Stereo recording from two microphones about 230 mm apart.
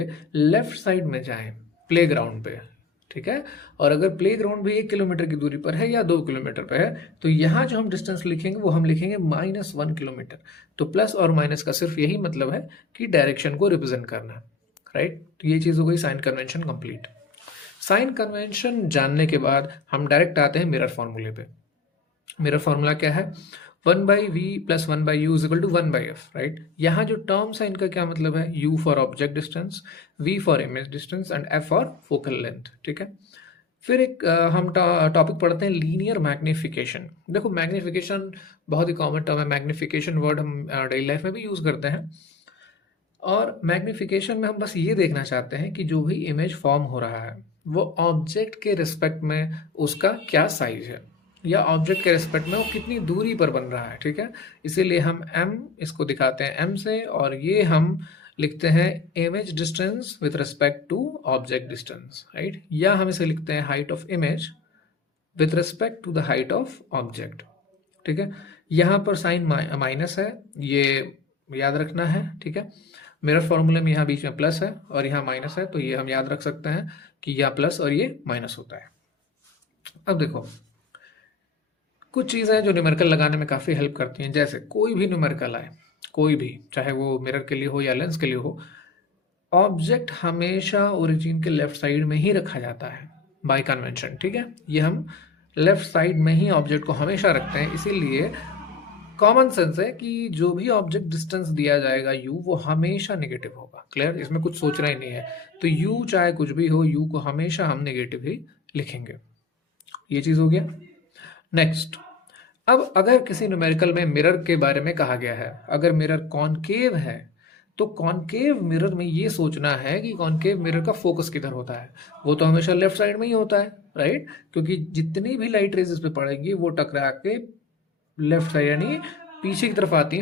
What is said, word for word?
Left side में जाएं play ground पे, ठीक है। और अगर प्ले ग्राउंड भी एक किलोमीटर की दूरी पर है या दो किलोमीटर पे है तो यहाँ जो हम डिस्टेंस लिखेंगे वो हम लिखेंगे माइनस वन किलोमीटर। तो प्लस और माइनस का सिर्फ यही मतलब है कि डायरेक्शन को रिप्रेजेंट करना है, राइट। तो ये चीज़ हो गई sign convention complete. Sign convention जानने के बाद हम डायरेक्ट आते हैं मिरर फॉर्मूले पे। मिरर फॉर्मूला क्या है, one by we plus one by you is equal to one by F, right. यहाँ जो टर्म्स है इनका क्या मतलब है, you for object distance, we for image distance and F for focal length, ठीक है। फिर एक आ, हम टॉपिक पढ़ते हैं लीनियर मैग्निफिकेशन। देखो मैग्निफिकेशन बहुत ही कॉमन टर्म है, मैग्निफिकेशन वर्ड हम डेली लाइफ में भी यूज़ करते हैं। और मैग्निफिकेशन में हम बस ये देखना चाहते हैं कि जो भी इमेज फॉर्म हो रहा है वो ऑब्जेक्ट के रिस्पेक्ट में उसका क्या साइज है, या ऑब्जेक्ट के रिस्पेक्ट में वो कितनी दूरी पर बन रहा है, ठीक है। इसीलिए हम m इसको दिखाते हैं m से, और ये हम लिखते हैं image distance with respect to object distance, right. या हम इसे लिखते हैं height of image with respect to the height of object, ठीक है। यहाँ पर साइन माइनस है, ये याद रखना है, ठीक है। मिरर फॉर्मूले में यहाँ बीच में प्लस है और यहाँ माइनस है, तो ये हम याद रख सकते हैं कि यह प्लस और ये माइनस होता है। अब देखो कुछ चीज़ें हैं जो न्यूमेरिकल लगाने में काफ़ी हेल्प करती हैं। जैसे कोई भी न्यूमेरिकल आए, कोई भी, चाहे वो मिरर के लिए हो या लेंस के लिए हो, ऑब्जेक्ट हमेशा ओरिजिन के लेफ्ट साइड में ही रखा जाता है बाय कन्वेंशन, ठीक है। ये हम लेफ्ट साइड में ही ऑब्जेक्ट को हमेशा रखते हैं। इसीलिए कॉमन सेंस है कि जो भी ऑब्जेक्ट डिस्टेंस दिया जाएगा u, वो हमेशा नेगेटिव होगा। क्लियर, इसमें कुछ सोचना ही नहीं है। तो u चाहे कुछ भी हो, u को हमेशा हम नेगेटिव ही लिखेंगे। ये चीज़ हो गया। नेक्स्ट, अब अगर किसी न्यूमेरिकल में मिरर के बारे में कहा गया है, अगर मिरर कॉनकेव है तो कॉनकेव मिरर में ये सोचना है कि कॉनकेव मिरर का फोकस किधर होता है। वो तो हमेशा लेफ्ट साइड में ही होता है, राइट, क्योंकि जितनी भी लाइट रेज इस पे पड़ेगी वो टकरा के लेफ्ट साइड यानी पीछे की तरफ आती है।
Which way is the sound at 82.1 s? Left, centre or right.
Left.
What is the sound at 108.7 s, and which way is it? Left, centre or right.
Speech, left.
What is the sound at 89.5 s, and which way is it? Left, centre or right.
Speech, left.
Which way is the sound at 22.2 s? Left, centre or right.
Left.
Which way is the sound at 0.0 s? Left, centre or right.
Left.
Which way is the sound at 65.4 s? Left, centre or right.
Left.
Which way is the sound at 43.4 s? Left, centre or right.
Left.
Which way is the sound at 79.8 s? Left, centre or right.
Left.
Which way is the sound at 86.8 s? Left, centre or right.
Left.